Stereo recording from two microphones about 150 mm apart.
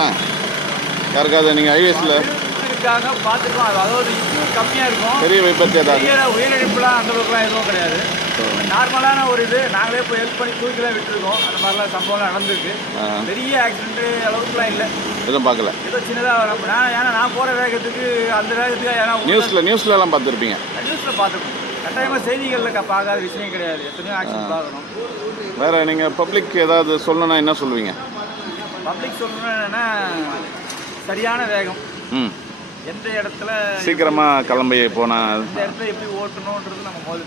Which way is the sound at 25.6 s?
30° right (ahead or behind).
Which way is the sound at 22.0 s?
10° left (ahead or behind).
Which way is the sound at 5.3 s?
35° right (ahead or behind).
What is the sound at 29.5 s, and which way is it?
Speech, 10° left (ahead or behind).